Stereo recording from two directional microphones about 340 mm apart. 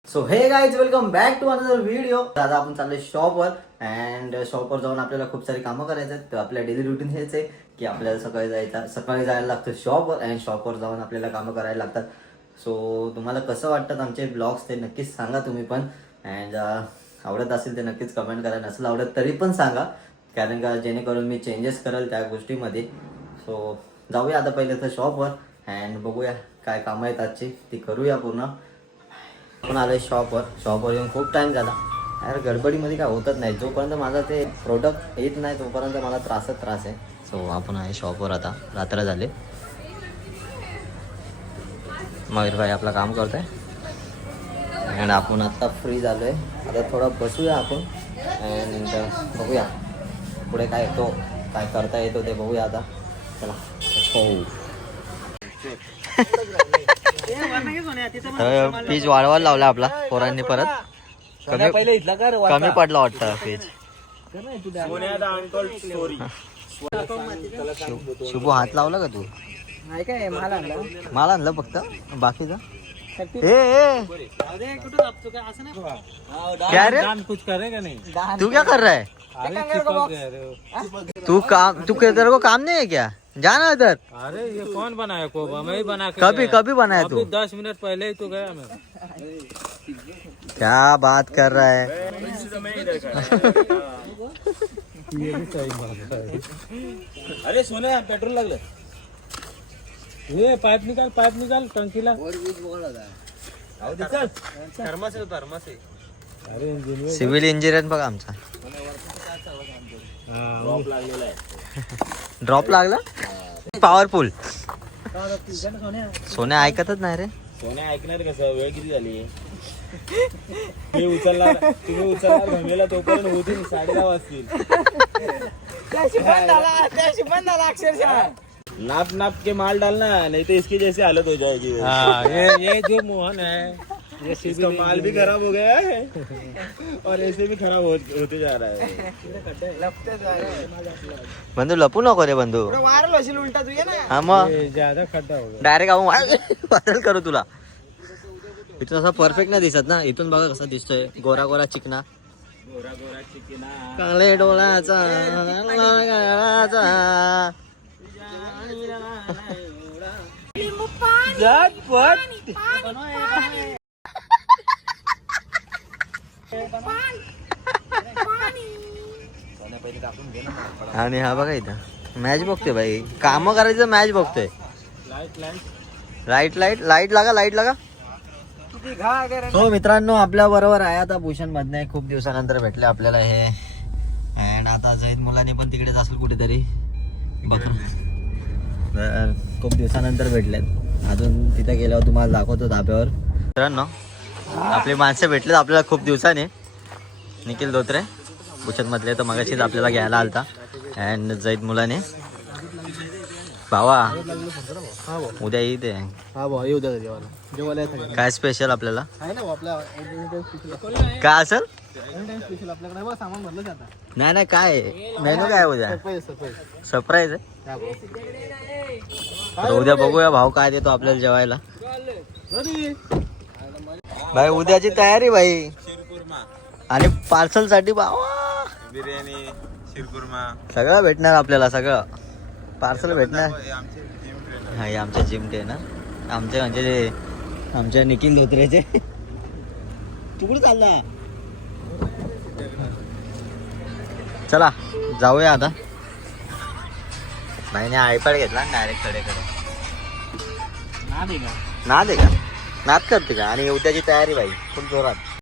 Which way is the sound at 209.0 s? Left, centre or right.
Centre.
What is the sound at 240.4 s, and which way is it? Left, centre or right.
Speech, left.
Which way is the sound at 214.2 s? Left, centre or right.
Centre.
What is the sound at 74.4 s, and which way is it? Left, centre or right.
Speech, centre.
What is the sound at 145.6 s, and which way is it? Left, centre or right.
Speech, centre.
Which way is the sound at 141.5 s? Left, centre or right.
Centre.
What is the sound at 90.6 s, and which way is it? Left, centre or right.
Speech, centre.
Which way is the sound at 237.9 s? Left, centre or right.
Centre.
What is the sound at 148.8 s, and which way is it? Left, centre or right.
Speech, centre.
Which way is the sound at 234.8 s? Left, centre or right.
Centre.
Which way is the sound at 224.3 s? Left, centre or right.
Centre.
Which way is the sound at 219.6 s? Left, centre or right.
Centre.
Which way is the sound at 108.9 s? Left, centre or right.
Centre.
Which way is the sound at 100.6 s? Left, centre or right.
Left.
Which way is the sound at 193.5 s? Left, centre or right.
Centre.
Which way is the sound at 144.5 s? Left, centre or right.
Left.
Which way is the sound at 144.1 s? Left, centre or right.
Centre.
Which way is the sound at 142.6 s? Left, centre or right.
Right.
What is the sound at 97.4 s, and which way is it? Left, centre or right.
Speech, centre.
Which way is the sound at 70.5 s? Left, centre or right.
Right.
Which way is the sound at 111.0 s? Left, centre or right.
Centre.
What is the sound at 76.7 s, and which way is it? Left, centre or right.
Speech, centre.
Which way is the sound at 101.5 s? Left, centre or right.
Centre.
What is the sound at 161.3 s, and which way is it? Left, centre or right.
Speech, right.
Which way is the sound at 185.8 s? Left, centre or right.
Centre.